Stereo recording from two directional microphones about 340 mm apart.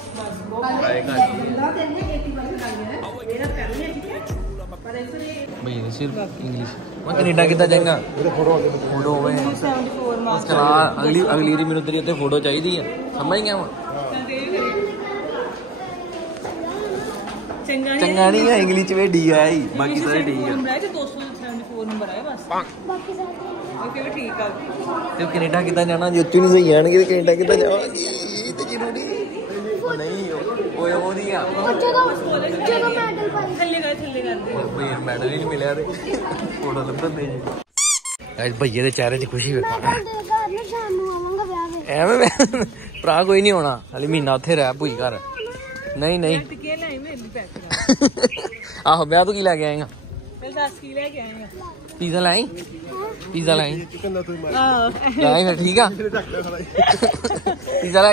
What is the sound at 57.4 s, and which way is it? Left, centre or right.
Speech, left.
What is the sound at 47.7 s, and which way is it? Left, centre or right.
Speech, centre.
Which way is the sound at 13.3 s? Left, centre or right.
Centre.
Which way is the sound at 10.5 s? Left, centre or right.
Centre.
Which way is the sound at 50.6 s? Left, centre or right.
Left.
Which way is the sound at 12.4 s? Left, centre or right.
Left.